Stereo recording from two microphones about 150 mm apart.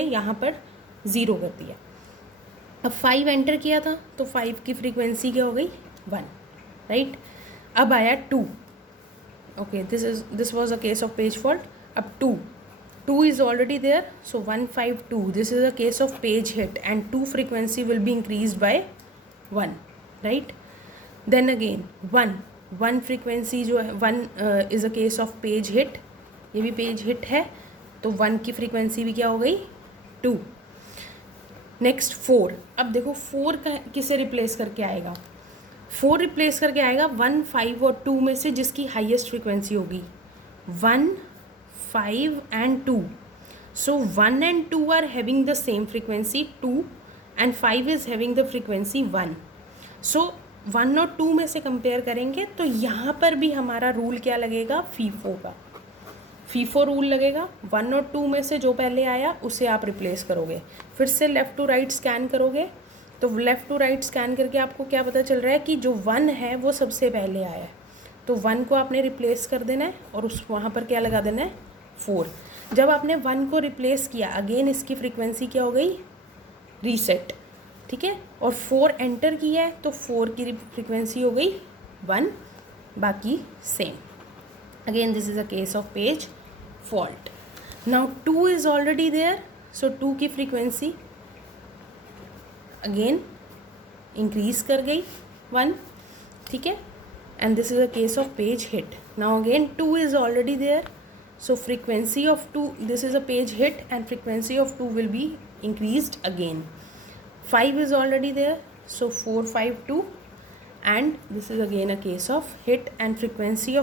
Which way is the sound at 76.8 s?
45° right (ahead or behind).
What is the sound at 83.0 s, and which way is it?
A woman's voice, 60° right (ahead or behind).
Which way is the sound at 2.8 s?
55° right (ahead or behind).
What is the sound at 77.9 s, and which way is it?
A woman's voice, 60° right (ahead or behind).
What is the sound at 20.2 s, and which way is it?
A woman's voice, 50° right (ahead or behind).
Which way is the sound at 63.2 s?
60° right (ahead or behind).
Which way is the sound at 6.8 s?
55° right (ahead or behind).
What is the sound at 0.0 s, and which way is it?
A woman's voice, 50° right (ahead or behind).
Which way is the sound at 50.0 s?
55° right (ahead or behind).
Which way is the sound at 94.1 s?
60° right (ahead or behind).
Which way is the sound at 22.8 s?
60° right (ahead or behind).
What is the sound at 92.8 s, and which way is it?
A woman's voice, 65° right (ahead or behind).